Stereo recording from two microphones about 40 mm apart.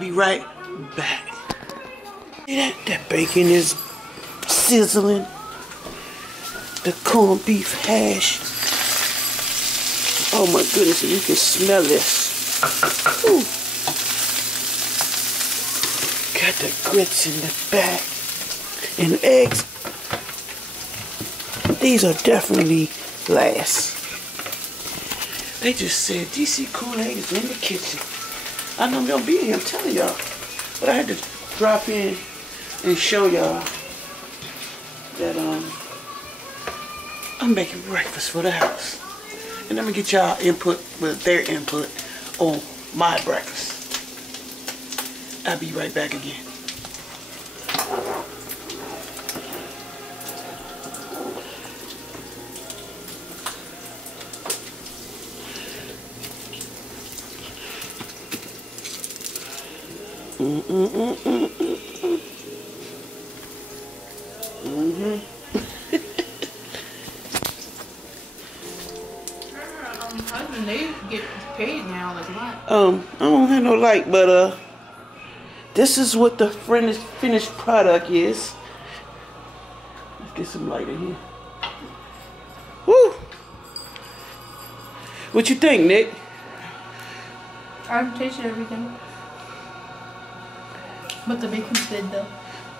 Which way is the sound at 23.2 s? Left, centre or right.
Centre.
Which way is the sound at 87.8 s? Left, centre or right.
Centre.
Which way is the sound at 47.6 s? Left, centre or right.
Centre.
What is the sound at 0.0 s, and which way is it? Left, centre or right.
Music, centre.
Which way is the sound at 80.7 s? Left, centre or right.
Centre.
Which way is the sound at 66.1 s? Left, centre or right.
Centre.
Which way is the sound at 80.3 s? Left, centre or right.
Left.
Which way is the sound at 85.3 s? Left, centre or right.
Centre.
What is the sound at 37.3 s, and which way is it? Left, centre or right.
Speech, centre.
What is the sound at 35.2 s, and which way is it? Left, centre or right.
Speech, centre.